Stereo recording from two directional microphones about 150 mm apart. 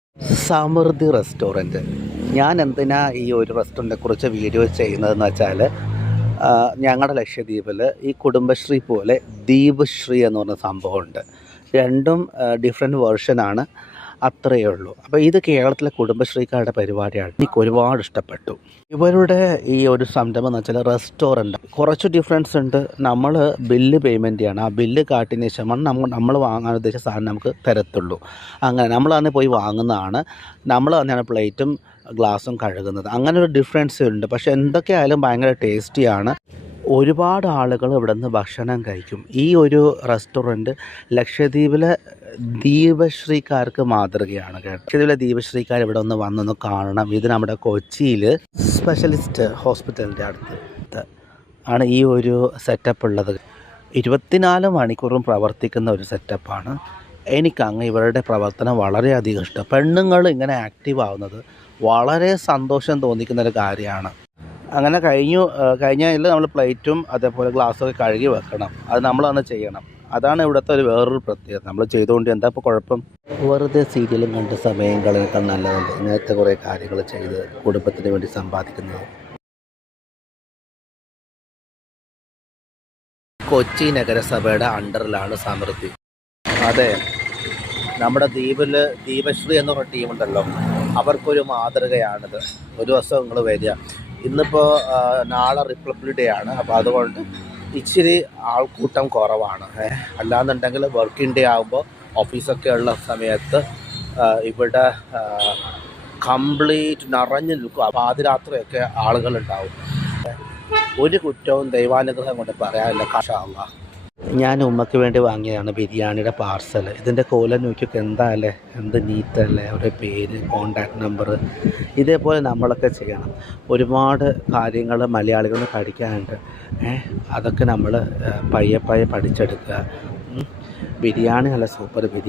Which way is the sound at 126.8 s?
5° left (ahead or behind).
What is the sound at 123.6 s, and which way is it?
Speech, centre (ahead or behind).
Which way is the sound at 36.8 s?
15° left (ahead or behind).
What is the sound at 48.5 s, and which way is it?
Speech, 20° left (ahead or behind).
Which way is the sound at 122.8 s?
15° left (ahead or behind).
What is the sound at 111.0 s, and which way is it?
A man's voice, 15° right (ahead or behind).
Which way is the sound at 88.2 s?
15° right (ahead or behind).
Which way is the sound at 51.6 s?
10° left (ahead or behind).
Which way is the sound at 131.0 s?
5° left (ahead or behind).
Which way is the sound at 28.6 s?
5° right (ahead or behind).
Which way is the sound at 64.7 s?
15° left (ahead or behind).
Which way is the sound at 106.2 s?
10° right (ahead or behind).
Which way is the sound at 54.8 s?
20° left (ahead or behind).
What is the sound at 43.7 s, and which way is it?
Speech, 10° left (ahead or behind).